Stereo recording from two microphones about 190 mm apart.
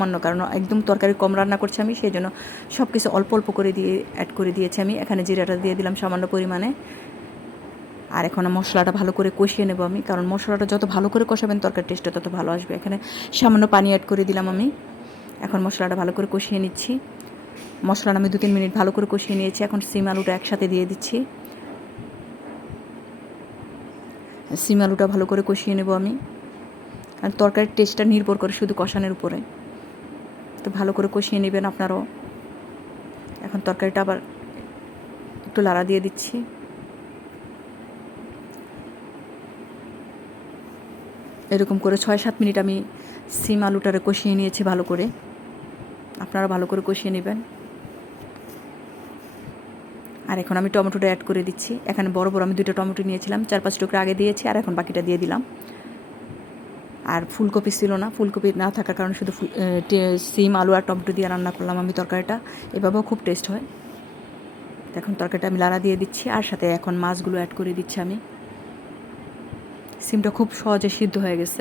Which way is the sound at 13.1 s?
30° left (ahead or behind).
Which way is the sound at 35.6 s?
15° left (ahead or behind).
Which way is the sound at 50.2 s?
10° left (ahead or behind).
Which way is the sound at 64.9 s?
10° left (ahead or behind).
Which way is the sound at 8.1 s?
10° left (ahead or behind).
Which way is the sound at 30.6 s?
15° left (ahead or behind).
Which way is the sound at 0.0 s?
15° left (ahead or behind).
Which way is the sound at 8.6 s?
25° left (ahead or behind).